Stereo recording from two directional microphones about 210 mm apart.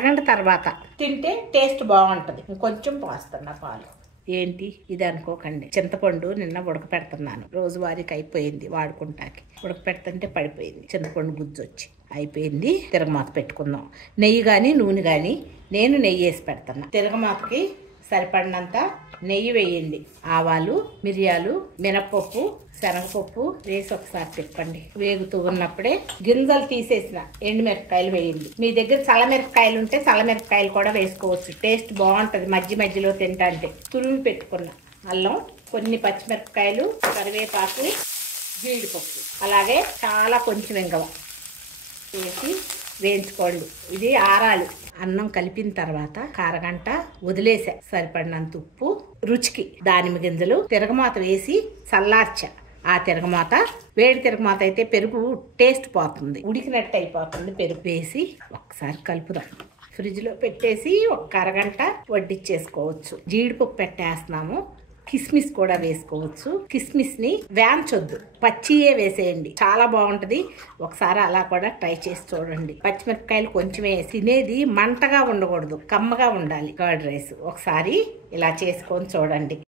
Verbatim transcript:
గంట తర్వాత తింటే టేస్ట్ బాగుంటుంది. ఇంకొంచెం పోస్తున్నా పాలు. ఏంటి ఇది అనుకోకండి, చింతపండు నిన్న ఉడక పెడుతున్నాను. రోజువారీకి అయిపోయింది వాడుకుంటాకి. ఉడక పెడుతుంటే పడిపోయింది చింతపండు గుజ్జు వచ్చి. అయిపోయింది. తిరగమాత పెట్టుకుందాం. నెయ్యి కానీ నూనె కానీ నేను నెయ్యి వేసి పెడుతున్నా. తిరగమాతకి సరిపడినంత నెయ్యి వేయండి. ఆవాలు, మిరియాలు, మినప్పప్పు, శనగపప్పు వేసి ఒకసారి తిప్పండి. వేగుతూ ఉన్నప్పుడే గింజలు తీసేసిన ఎండుమిరపకాయలు వేయండి. మీ దగ్గర చల్లమిరపకాయలు ఉంటే చల్లమిరపకాయలు కూడా వేసుకోవచ్చు. టేస్ట్ బాగుంటుంది మధ్య మధ్యలో తింటే. తురిమి పెట్టుకున్న అల్లం, కొన్ని పచ్చిమిరపకాయలు, కరివేపాకు, జీడిపప్పు, అలాగే చాలా కొంచెం ఇంగవ వేసి వేయించుకోండి. ఇది ఆరాలి. అన్నం కలిపిన తర్వాత అరగంట వదిలేసా. సరిపడినంత ఉప్పు, రుచికి దానిమ్మ గింజలు, తిరగమాత వేసి చల్లార్చా. ఆ తిరగమాత వేడి తిరగమాత అయితే పెరుగు టేస్ట్ పోతుంది, ఉడికినట్టు అయిపోతుంది. పెరుగు వేసి ఒకసారి కలుపుదాం. ఫ్రిడ్జ్ లో పెట్టేసి ఒక అరగంట వడ్డిచ్చేసుకోవచ్చు. జీడిపప్పు పెట్టేస్తున్నాము. కిస్మిస్ కూడా వేసుకోవచ్చు. కిస్మిస్ ని వేంచొద్దు, పచ్చియే వేసేయండి, చాలా బాగుంటది. ఒకసారి అలా కూడా ట్రై చేసి చూడండి. పచ్చిమిరపకాయలు కొంచెం వేసి. తినేది మంటగా ఉండకూడదు, కమ్మగా ఉండాలి కర్డ్ రైస్. ఒకసారి ఇలా చేసుకొని చూడండి.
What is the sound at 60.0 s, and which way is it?
Speech, 45° right (ahead or behind).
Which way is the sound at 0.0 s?
40° right (ahead or behind).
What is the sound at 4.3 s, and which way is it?
Speech, 45° right (ahead or behind).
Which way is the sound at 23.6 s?
45° right (ahead or behind).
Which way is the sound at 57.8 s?
45° right (ahead or behind).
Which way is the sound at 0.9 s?
30° right (ahead or behind).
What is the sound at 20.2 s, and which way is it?
Speech, 50° right (ahead or behind).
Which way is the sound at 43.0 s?
45° right (ahead or behind).